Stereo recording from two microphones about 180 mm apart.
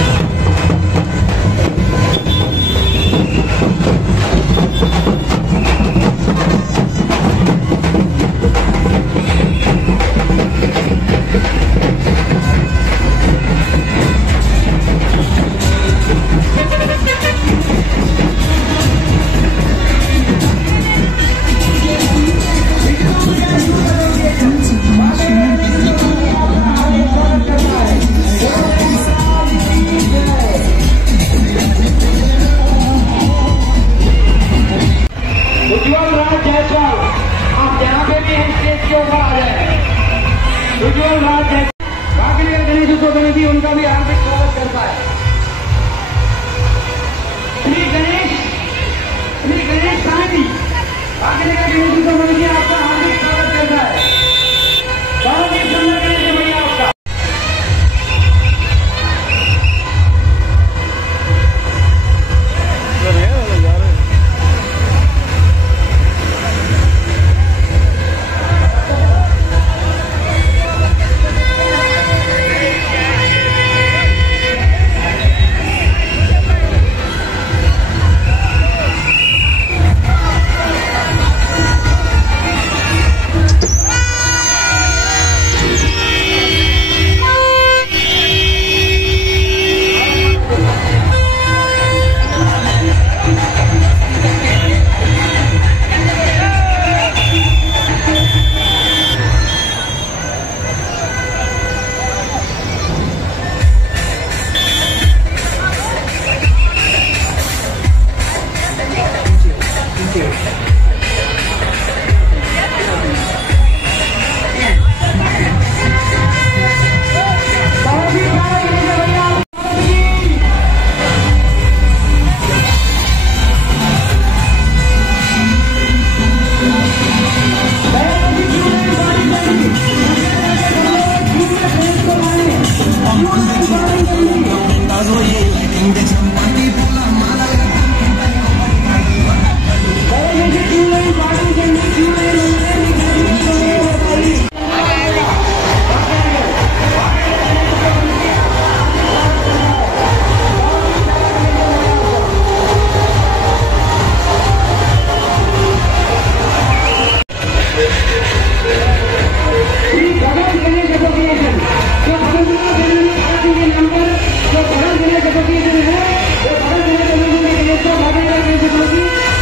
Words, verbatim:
उनका भी हार्दिक स्वागत करता है। श्री गणेश श्री गणेश सानी आगे का गणेश को मिल गया, आपका हार्दिक स्वागत करता है। बहुत ही सुंदर गणेश भैया आपका।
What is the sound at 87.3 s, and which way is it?
Music, 30° left (ahead or behind).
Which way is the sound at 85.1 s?
20° right (ahead or behind).